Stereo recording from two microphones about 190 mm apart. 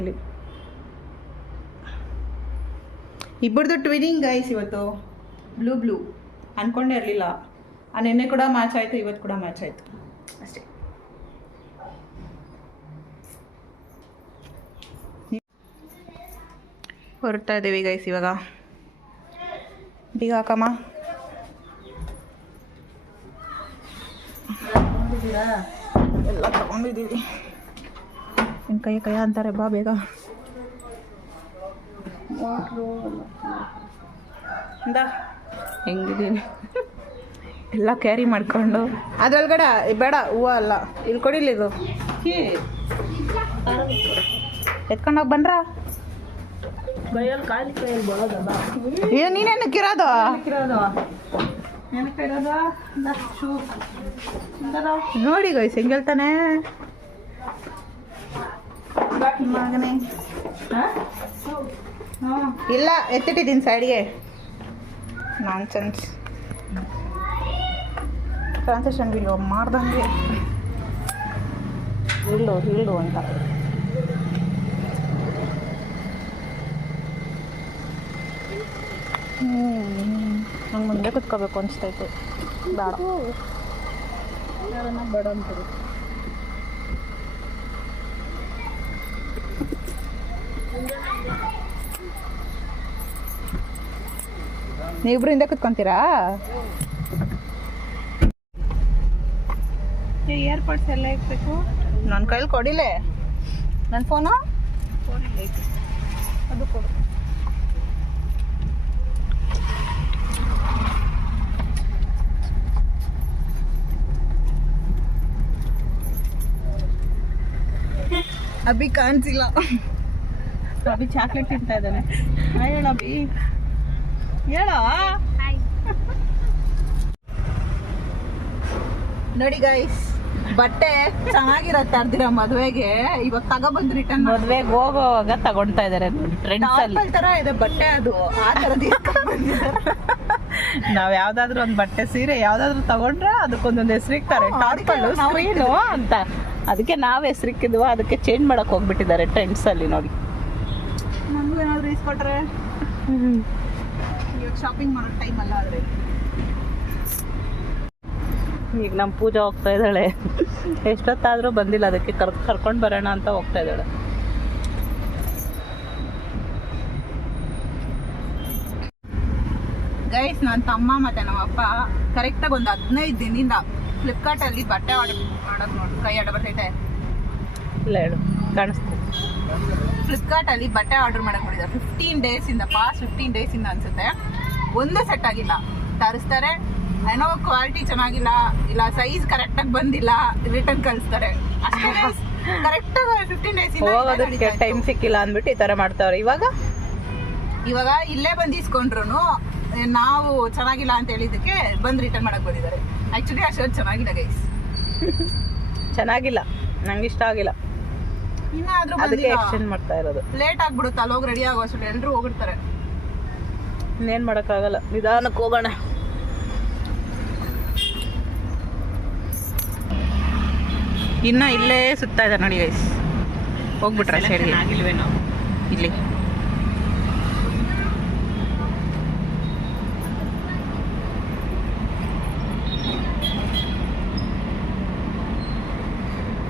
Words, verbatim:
ಇಬ್ಬರದು twinning guys. ಇವತ್ತು blue blue ಅಂದ್ಕೊಂಡೇ ಇರಲಿಲ್ಲ. ಆ ನೆನ್ನೆ ಕೂಡ ಮ್ಯಾಚ್ ಆಯಿತು, ಇವತ್ತು ಕೂಡ ಮ್ಯಾಚ್ ಆಯಿತು ಅಷ್ಟೇ. ಹೊರಡ್ತಾ ಇದ್ದೀವಿ ಗೈಸ್ ಇವಾಗ. ಬೀಗ ಹಾಕಮ್ಮ. ಎಲ್ಲ ತಗೊಂಡಿದ್ದೀವಿ. ನಿಮ್ಮ ಕೈ ಕೈ ಅಂತಾರೆ, ಬಾ ಬೇಗ. ಇಂದ ಹೆಂಗಿದ್ದೀನಿ ಎಲ್ಲ ಕ್ಯಾರಿ ಮಾಡ್ಕೊಂಡು. ಅದ್ರೊಳಗಡೆ ಬೇಡ, ಹೂವು ಅಲ್ಲ, ಇಲ್ಲಿ ಕೊಡಿಲ್ಲ, ಇದು ಎತ್ಕೊಂಡೋಗಿ ಬಂದ್ರ. ನೀನೇನಕ್ಕೆ ಇರೋದು? ನೋಡಿ ಗೈಸ್ ಹೆಂಗೆ ಹೇಳ್ತಾನೆ ಮಗನೇ. ಇಲ್ಲ ಎತ್ತಿಟ್ಟಿದ್ದೀನಿ ಸೈಡ್ಗೆ. ನಾನ್ ಸೆನ್ಸ್ ಟ್ರಾನ್ಸಾಕ್ಷನ್ ಬಿಲ್ಲು ಮಾಡ್ದಂಗೆ ಇಲ್ಲು ಇಲ್ಲು ಅಂತ. ಹ್ಞೂ ನಂಗೆ ಮುಂದೆ ಕುತ್ಕೋಬೇಕು ಅನಿಸ್ತೈತೆ. ಬೇಡ ಬೇಡ ಅಂತಾರೆ. ನೀವಿಬ್ರು ಹಿಂದೆ ಕುತ್ಕೊಂತೀರಾ? ಏರ್ಪಾಡ್ಸ್ ಎಲ್ಲ ಇಕ್ಬೇಕು. ನನ್ನ ಕೈಲಿ ಕೊಡಿಲೆ. ನನ್ನ ಫೋನು ಅದು ಕೊಡು. ಅಭಿ ಕಾಣಿಸಿಲ್ಲ. ಅಭಿ ಚಾಕ್ಲೇಟ್ ತಿಂತಾ ಇದ್ದಾನೆ. ಹೇಳ ಅಭಿ, ಹೇಳ. ನೋಡಿ ಗೈಸ್, ಬಟ್ಟೆ ಚೆನ್ನಾಗಿರತ್ತೆ ಅರ್ದಿರ ಮದುವೆಗೆ. ಇವಾಗ ತಗೊಬಂದು ರಿಟರ್ನ್ ಮದುವೆಗೆ ಹೋಗೋವಾಗ ತಗೊಳ್ತಾ ಇದಾರೆ. ಟ್ರೆಂಡ್ಸ್ ತರ ಇದೆ ಬಟ್ಟೆ, ಅದು ಆ ತರದ್ ನಾವ್ ಯಾವ್ದಾದ್ರು ಒಂದ್ ಬಟ್ಟೆ ಸೀರೆ ಯಾವ್ದಾದ್ರು ತಗೊಂಡ್ರೆ ಅದಕ್ಕೊಂದೊಂದು ಹೆಸರಿಕ್ತಾರೆ. ಟಾರ್ಪಲ್ ಸ್ಕ್ರೀನು ಅಂತ, ಅದಕ್ಕೆ ನಾವ್ ಹೆಸರಿಕ್ಕಿದ್ವು, ಅದಕ್ಕೆ ಚೇಂಜ್ ಮಾಡಕ್ ಹೋಗ್ಬಿಟ್ಟಿದ್ದಾರೆ ಟ್ರೆಂಡ್ಸ್ ಅಲ್ಲಿ. ನೋಡಿ ನಮಗೂ ಏನಾದ್ರು ಇಸ್ಕೊಟ್ರೆ. ಇವಾಗ ಶಾಪಿಂಗ್ ಮಾಡೋ ಟೈಮ್ ಅಲ್ಲ. ಆದ್ರೆ ಈಗ ನಮ್ಮ ಪೂಜಾ ಹೋಗ್ತಾ ಇದ್ದಾಳೆ. ಎಷ್ಟೊತ್ತಾದರೂ ಬಂದಿಲ್ಲ, ಅದಕ್ಕೆ ಕರ್ ಕರ್ಕೊಂಡು ಬರೋಣ ಅಂತ ಹೋಗ್ತಾ ಇದ್ದಾಳೆ. ಗೈಸ್, ನನ್ನ ತಮ್ಮ ಮತ್ತು ನಮ್ಮಪ್ಪ ಕರೆಕ್ಟಾಗಿ ಒಂದು ಹದಿನೈದು ದಿನದಿಂದ ಫ್ಲಿಪ್ಕಾರ್ಟಲ್ಲಿ ಬಟ್ಟೆ ಆರ್ಡರ್ ಮಾಡೋದು ನೋಡಿ. ಕೈ ಆರ್ಡರ್ ಬರ್ತೈತೆ ಇಲ್ಲ ಹೇಳು, ಕಾಣಿಸ್ತು. ಫ್ಲಿಪ್ಕಾರ್ಟಲ್ಲಿ ಬಟ್ಟೆ ಆರ್ಡರ್ ಮಾಡೋಕೆ ನೋಡಿದ್ದಾರೆ. ಫಿಫ್ಟೀನ್ ಡೇಸಿಂದ ಪಾಸ್ಟ್ ಫಿಫ್ಟೀನ್ ಡೇಸಿಂದ ಅನಿಸುತ್ತೆ. ಒಂದೇ ಸೆಟ್ ಆಗಿಲ್ಲ. ತರಿಸ್ತಾರೆ, ಏನೋ ಕ್ವಾಲಿಟಿ ಚೆನ್ನಾಗಿಲ್ಲ, ಇಲ್ಲ ಸೈಜ್ ಕರೆಕ್ಟಾಗಿ ಬಂದಿಲ್ಲ, ರಿಟರ್ನ್ ಕಳಿಸ್ತಾರೆ. ಅಷ್ಟೇ ಕರೆಕ್ಟಾಗಿ ಫಿಫ್ಟೀನ್ ಡೇಸ್ ಹೋಗೋದಕ್ಕೆ ಟೈಮ್ ಸಿಕ್ಕಿಲ್ಲ ಅಂದ್ಬಿಟ್ಟು ಈ ಥರ ಮಾಡ್ತಾವ್ರೆ. ಇವಾಗ ಇವಾಗ ಇಲ್ಲೇ ಬಂದು ಇಸ್ಕೊಂಡ್ರು ನಾವು ಚೆನ್ನಾಗಿಲ್ಲ ಅಂತ ಹೇಳಿದ್ದಕ್ಕೆ ಬಂದು ರಿಟರ್ನ್ ಮಾಡಕ್ಕೆ ಬಂದಿದ್ದಾರೆ. ಆ್ಯಕ್ಚುಲಿ ಆ ಶರ್ಟ್ ಚೆನ್ನಾಗಿಲ್ಲ ಗೈಸ್, ಚೆನ್ನಾಗಿಲ್ಲ, ನಂಗೆ ಇಷ್ಟ ಆಗಿಲ್ಲ. ಇನ್ನಾದ್ರೂ ಅದಕ್ಕೆ ಎಕ್ಸ್ಚೇಂಜ್ ಮಾಡ್ತಾ ಇರೋದು. ಲೇಟ್ ಆಗ್ಬಿಡುತ್ತೆ ಅಲ್ಲಿ ಹೋಗಿ ರೆಡಿ ಆಗೋ ಅಷ್ಟು ಎಲ್ಲರೂ ಹೋಗಿರ್ತಾರೆ. ಇನ್ನೇನು ಮಾಡೋಕ್ಕಾಗಲ್ಲ, ನಿಧಾನಕ್ಕೆ ಹೋಗೋಣ. ಇನ್ನ ಇಲ್ಲೇ ಸುತ್ತಾ ಇದ್ದಾರೆ ನೋಡಿ ಗೈಸ್. ಹೋಗ್ಬಿಟ್ರೆ ಸೈಡ್ಗೆ ಆಗಿಲ್ವೇನೋ ಇಲ್ಲಿ.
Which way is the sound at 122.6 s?
30° left (ahead or behind).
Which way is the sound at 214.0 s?
10° right (ahead or behind).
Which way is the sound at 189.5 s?
10° left (ahead or behind).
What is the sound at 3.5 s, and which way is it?
A woman's voice, 55° left (ahead or behind).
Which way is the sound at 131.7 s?
10° right (ahead or behind).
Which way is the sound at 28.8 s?
5° right (ahead or behind).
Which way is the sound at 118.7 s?
65° right (ahead or behind).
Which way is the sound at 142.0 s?
10° right (ahead or behind).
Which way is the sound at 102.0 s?
10° right (ahead or behind).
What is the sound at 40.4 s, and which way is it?
Speech, 15° left (ahead or behind).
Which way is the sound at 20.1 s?
5° right (ahead or behind).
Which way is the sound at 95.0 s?
15° right (ahead or behind).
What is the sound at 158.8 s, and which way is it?
Speech, 10° left (ahead or behind).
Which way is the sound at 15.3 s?
5° left (ahead or behind).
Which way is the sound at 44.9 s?
5° left (ahead or behind).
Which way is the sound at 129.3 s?
60° right (ahead or behind).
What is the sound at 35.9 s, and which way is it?
A woman's voice, 5° right (ahead or behind).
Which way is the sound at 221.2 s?
10° left (ahead or behind).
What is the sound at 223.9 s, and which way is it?
Speech, 5° left (ahead or behind).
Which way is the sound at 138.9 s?
20° right (ahead or behind).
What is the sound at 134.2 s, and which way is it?
Speech, 10° right (ahead or behind).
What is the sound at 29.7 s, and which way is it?
Speech, 30° right (ahead or behind).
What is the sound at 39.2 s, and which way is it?
Speech, 30° right (ahead or behind).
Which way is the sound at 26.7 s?
15° right (ahead or behind).